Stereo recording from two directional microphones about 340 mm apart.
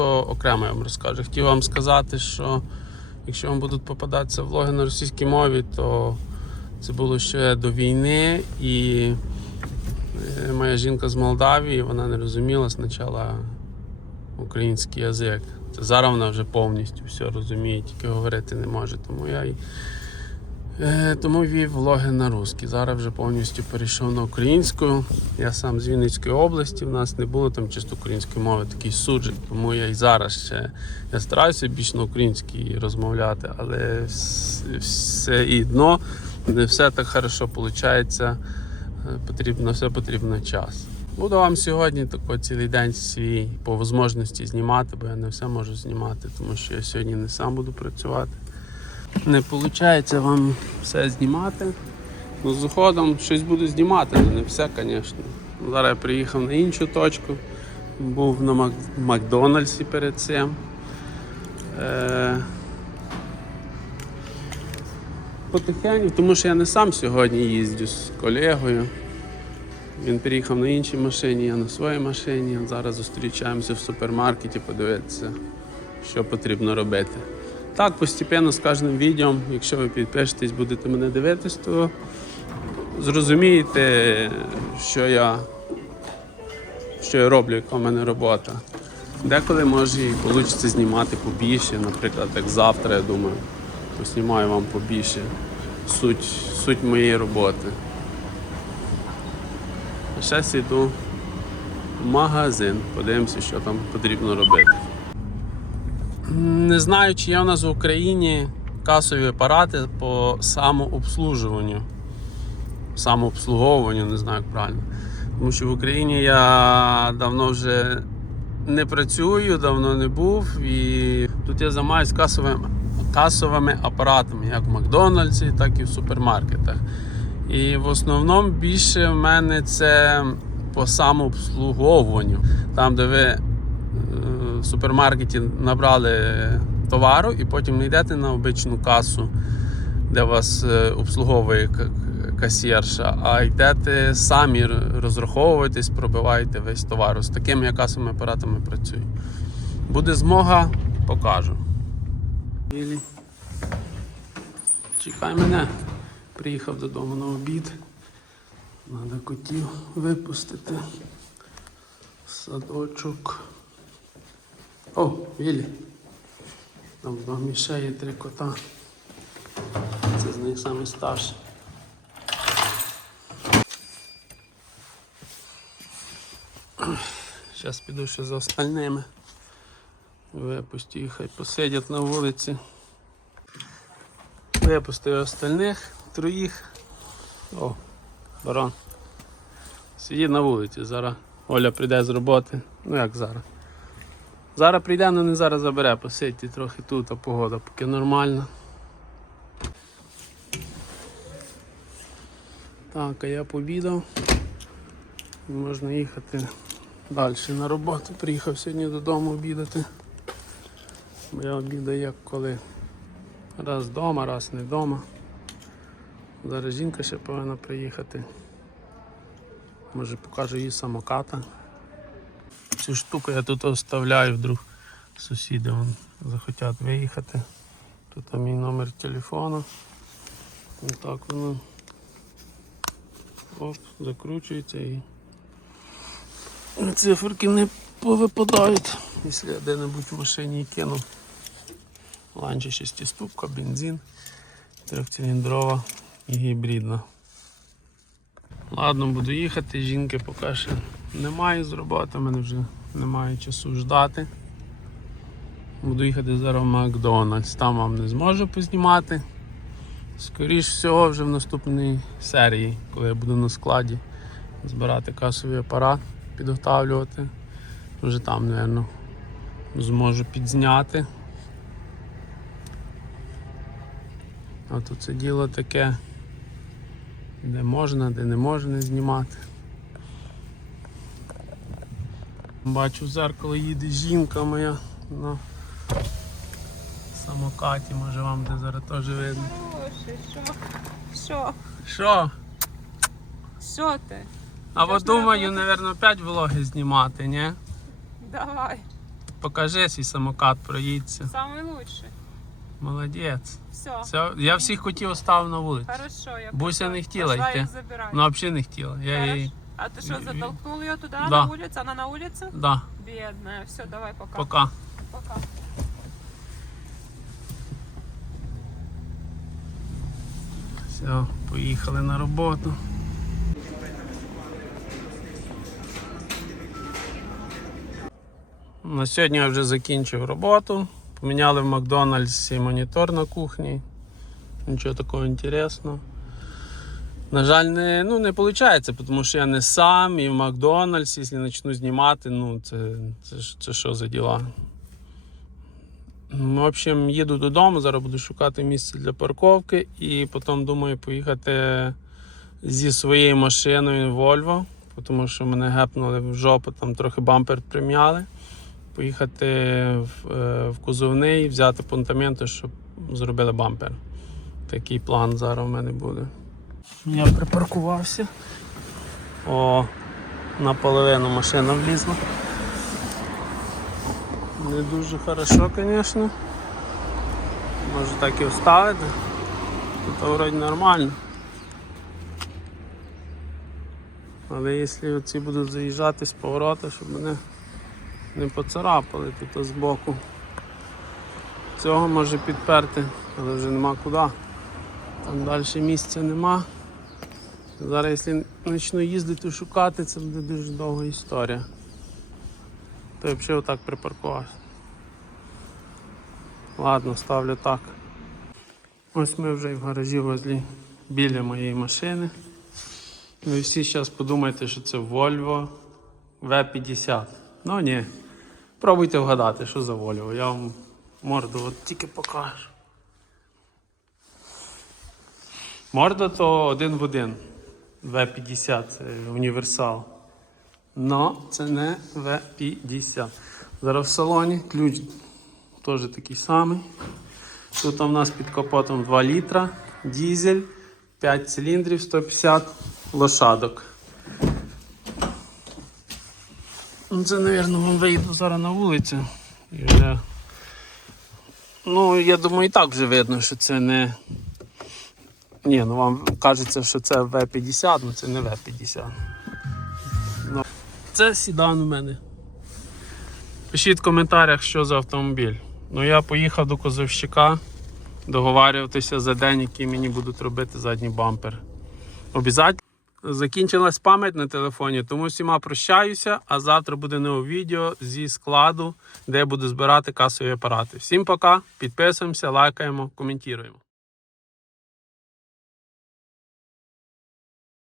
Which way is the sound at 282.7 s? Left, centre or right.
Centre.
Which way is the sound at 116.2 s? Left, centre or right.
Centre.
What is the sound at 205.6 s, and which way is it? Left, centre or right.
Speech, centre.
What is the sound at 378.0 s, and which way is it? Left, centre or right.
Speech, centre.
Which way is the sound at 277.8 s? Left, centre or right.
Centre.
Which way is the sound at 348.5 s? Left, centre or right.
Left.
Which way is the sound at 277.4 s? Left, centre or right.
Left.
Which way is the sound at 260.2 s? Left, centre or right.
Left.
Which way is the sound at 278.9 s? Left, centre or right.
Centre.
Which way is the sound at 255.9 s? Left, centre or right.
Centre.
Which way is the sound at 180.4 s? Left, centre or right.
Centre.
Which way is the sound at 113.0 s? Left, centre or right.
Centre.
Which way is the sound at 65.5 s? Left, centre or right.
Centre.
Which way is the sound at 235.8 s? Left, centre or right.
Centre.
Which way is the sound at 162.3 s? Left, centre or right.
Centre.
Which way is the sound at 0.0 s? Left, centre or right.
Centre.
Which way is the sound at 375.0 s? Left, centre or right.
Centre.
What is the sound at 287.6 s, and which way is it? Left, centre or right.
Speech, centre.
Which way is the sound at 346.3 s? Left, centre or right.
Centre.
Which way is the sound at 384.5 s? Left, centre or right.
Centre.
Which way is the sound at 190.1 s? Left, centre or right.
Centre.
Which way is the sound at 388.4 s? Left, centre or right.
Centre.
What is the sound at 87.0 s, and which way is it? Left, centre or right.
Speech, centre.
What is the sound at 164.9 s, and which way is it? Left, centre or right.
A man's voice, centre.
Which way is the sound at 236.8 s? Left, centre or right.
Centre.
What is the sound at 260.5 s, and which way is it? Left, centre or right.
Speech, centre.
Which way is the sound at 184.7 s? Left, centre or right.
Centre.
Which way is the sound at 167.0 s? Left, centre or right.
Centre.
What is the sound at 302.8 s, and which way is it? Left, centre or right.
Speech, centre.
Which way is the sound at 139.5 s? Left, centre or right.
Centre.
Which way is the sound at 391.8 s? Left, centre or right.
Centre.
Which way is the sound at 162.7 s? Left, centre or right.
Centre.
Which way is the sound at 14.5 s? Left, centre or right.
Centre.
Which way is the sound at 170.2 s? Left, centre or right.
Centre.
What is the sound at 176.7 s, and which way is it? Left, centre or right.
Speech, centre.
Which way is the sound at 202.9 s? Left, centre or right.
Centre.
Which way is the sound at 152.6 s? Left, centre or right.
Centre.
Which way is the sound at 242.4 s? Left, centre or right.
Centre.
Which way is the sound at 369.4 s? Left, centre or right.
Centre.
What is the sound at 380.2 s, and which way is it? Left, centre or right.
Speech, centre.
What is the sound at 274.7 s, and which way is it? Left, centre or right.
Speech, centre.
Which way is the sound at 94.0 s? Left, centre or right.
Centre.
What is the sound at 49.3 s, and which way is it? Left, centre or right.
Speech, centre.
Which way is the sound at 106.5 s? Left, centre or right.
Centre.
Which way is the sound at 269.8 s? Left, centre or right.
Left.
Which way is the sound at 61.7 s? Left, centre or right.
Centre.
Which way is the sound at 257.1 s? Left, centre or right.
Centre.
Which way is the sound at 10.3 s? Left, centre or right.
Centre.